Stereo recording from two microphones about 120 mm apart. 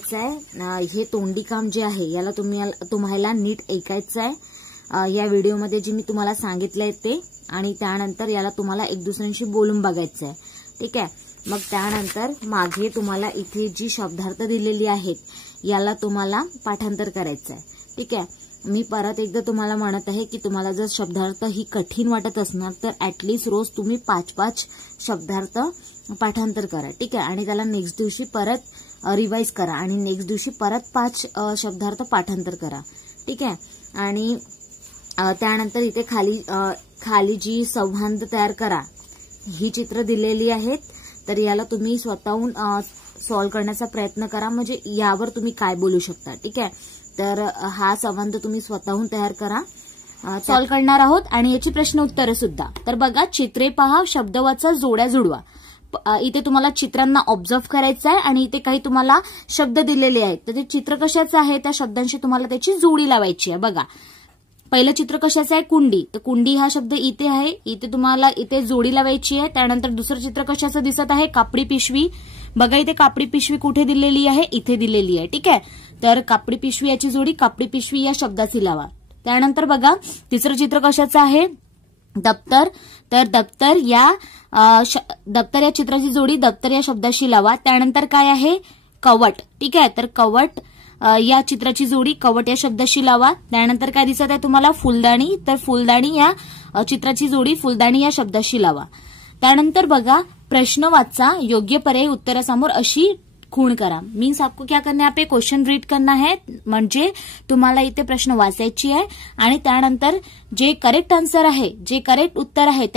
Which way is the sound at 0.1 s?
25° left (ahead or behind).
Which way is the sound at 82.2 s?
30° left (ahead or behind).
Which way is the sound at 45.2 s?
30° left (ahead or behind).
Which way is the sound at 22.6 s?
40° left (ahead or behind).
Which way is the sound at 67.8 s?
45° left (ahead or behind).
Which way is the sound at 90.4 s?
55° left (ahead or behind).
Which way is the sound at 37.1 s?
30° left (ahead or behind).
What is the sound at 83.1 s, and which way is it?
A woman's voice, 55° left (ahead or behind).